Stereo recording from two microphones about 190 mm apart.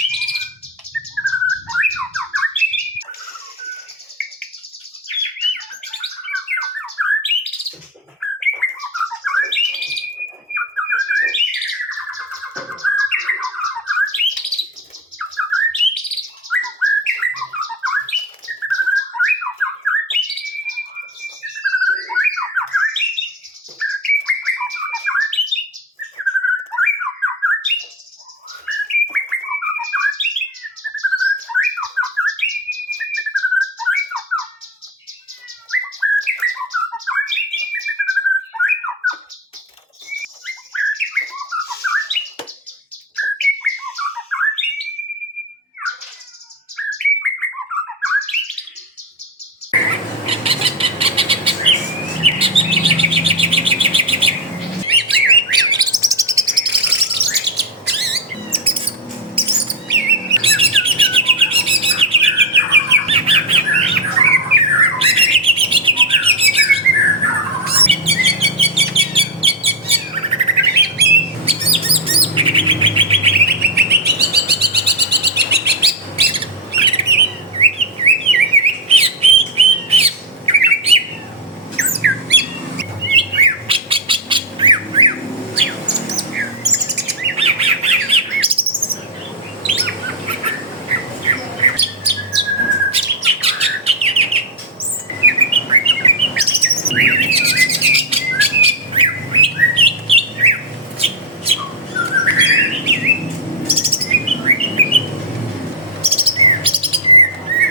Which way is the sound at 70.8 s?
60° right (ahead or behind).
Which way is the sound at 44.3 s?
Centre (ahead or behind).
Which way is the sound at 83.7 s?
30° right (ahead or behind).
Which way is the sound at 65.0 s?
30° right (ahead or behind).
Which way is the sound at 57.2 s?
65° right (ahead or behind).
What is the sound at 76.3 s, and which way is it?
Squawk, 30° right (ahead or behind).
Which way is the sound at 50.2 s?
30° right (ahead or behind).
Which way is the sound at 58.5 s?
30° right (ahead or behind).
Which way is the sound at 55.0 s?
25° right (ahead or behind).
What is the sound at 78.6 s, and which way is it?
Bird, 30° right (ahead or behind).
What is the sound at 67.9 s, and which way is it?
Bird, 30° right (ahead or behind).